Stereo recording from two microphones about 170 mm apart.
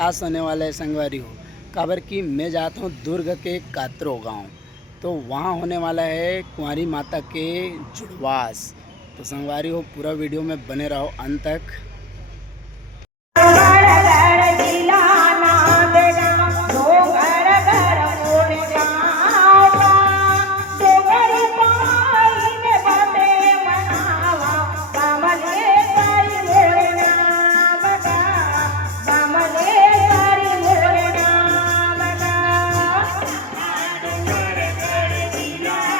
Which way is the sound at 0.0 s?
5° right (ahead or behind).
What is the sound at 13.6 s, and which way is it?
Music, 45° right (ahead or behind).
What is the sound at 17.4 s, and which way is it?
Music, 45° right (ahead or behind).